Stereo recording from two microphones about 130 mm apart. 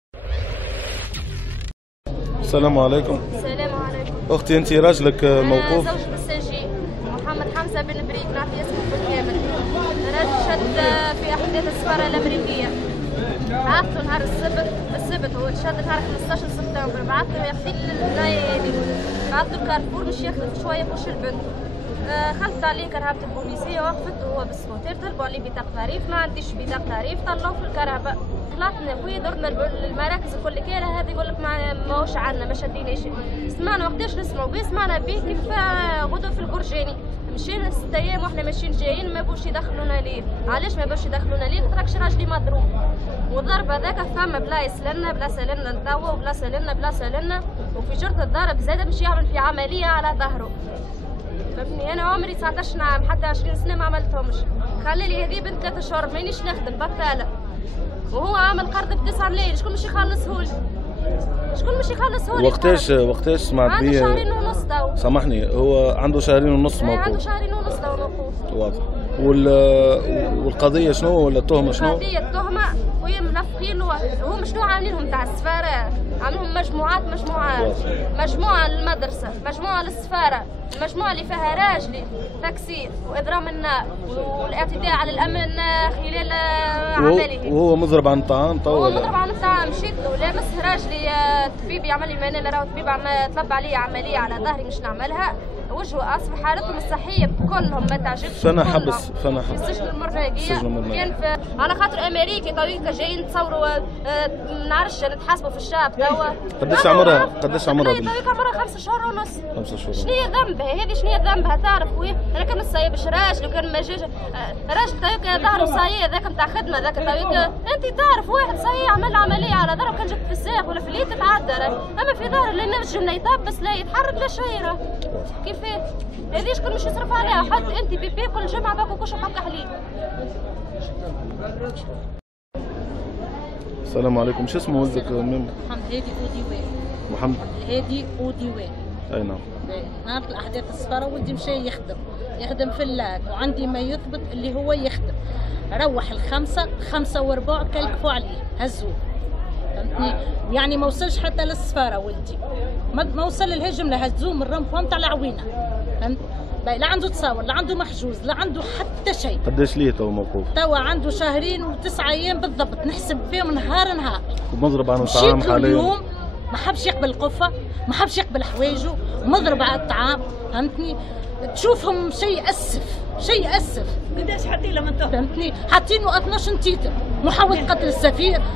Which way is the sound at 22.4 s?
Centre (ahead or behind).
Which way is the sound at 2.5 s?
5° left (ahead or behind).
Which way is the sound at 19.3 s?
Centre (ahead or behind).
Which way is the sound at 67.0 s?
Centre (ahead or behind).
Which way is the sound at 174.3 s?
60° left (ahead or behind).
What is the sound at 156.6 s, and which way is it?
Speech, centre (ahead or behind).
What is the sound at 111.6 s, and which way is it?
Speech, centre (ahead or behind).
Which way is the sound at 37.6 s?
Centre (ahead or behind).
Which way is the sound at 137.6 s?
5° left (ahead or behind).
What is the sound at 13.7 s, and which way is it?
Speech, centre (ahead or behind).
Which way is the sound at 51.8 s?
Centre (ahead or behind).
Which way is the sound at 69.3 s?
Centre (ahead or behind).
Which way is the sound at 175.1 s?
Centre (ahead or behind).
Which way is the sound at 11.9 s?
Centre (ahead or behind).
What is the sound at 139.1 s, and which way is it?
A woman's voice, centre (ahead or behind).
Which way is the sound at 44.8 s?
Centre (ahead or behind).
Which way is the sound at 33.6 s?
Centre (ahead or behind).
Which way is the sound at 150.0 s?
Centre (ahead or behind).